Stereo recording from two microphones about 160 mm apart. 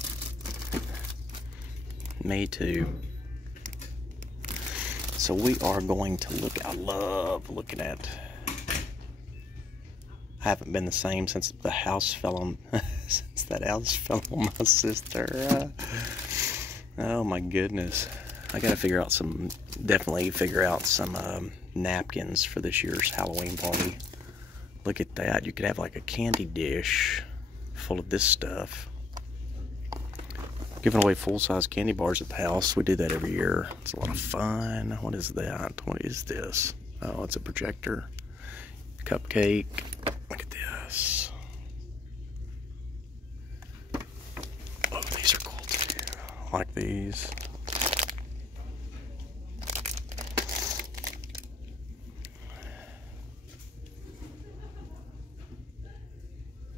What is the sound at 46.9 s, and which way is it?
Speech, 10° right (ahead or behind).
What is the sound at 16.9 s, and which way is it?
Speech, 10° right (ahead or behind).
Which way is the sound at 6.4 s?
15° right (ahead or behind).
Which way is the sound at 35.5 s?
5° left (ahead or behind).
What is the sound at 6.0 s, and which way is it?
Speech, 25° right (ahead or behind).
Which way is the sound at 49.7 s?
45° right (ahead or behind).